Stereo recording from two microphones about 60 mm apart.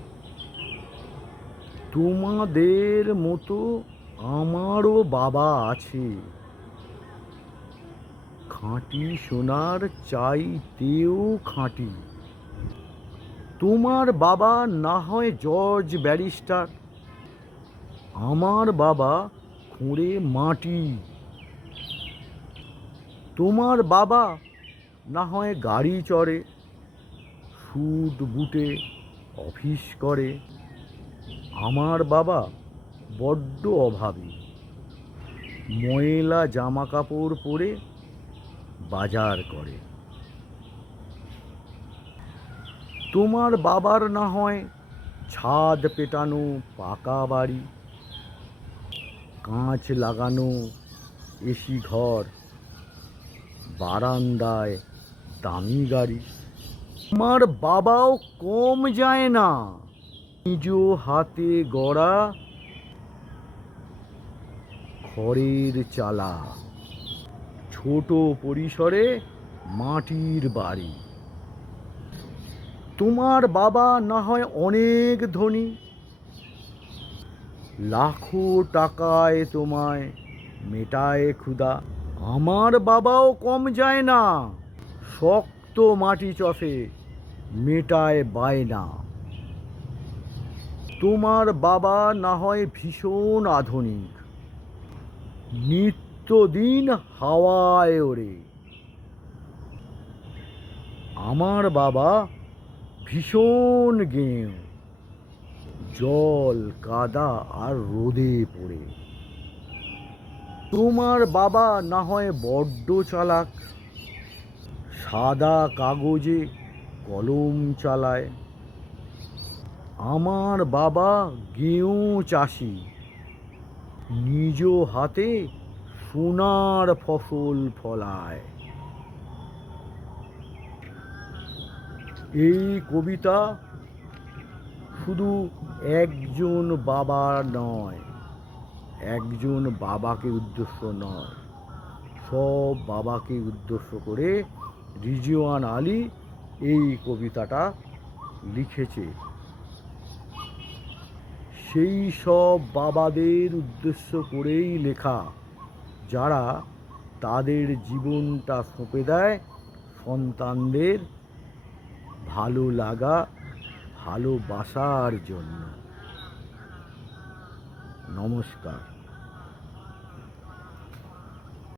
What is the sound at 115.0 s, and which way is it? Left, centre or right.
Speech, left.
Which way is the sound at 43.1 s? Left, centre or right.
Left.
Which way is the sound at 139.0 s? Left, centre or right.
Left.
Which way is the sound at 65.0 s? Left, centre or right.
Left.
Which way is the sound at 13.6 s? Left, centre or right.
Left.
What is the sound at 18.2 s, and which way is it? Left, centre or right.
Speech, left.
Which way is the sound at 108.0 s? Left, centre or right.
Left.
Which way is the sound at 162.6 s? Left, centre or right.
Left.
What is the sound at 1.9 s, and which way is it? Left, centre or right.
Speech, left.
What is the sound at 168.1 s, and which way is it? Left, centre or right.
Speech, left.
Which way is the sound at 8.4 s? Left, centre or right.
Left.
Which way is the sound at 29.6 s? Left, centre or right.
Left.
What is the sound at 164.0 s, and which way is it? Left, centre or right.
Speech, left.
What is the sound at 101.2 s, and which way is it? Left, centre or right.
Speech, left.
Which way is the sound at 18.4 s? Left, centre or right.
Left.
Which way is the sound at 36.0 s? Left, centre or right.
Left.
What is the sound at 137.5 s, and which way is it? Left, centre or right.
Speech, left.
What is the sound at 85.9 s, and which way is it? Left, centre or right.
Speech, left.